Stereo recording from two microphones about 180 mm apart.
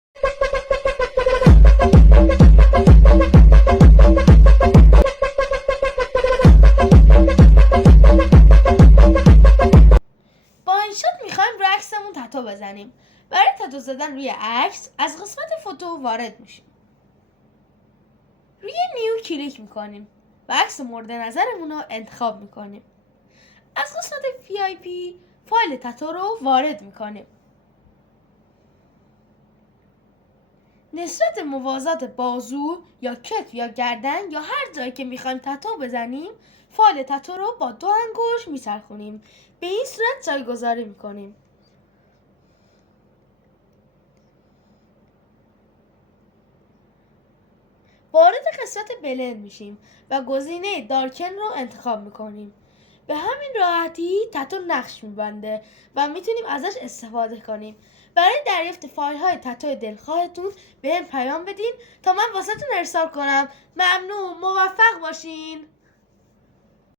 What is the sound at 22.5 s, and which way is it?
A woman's voice, 35° left (ahead or behind).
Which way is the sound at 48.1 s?
40° left (ahead or behind).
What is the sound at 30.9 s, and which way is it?
A woman's voice, 30° left (ahead or behind).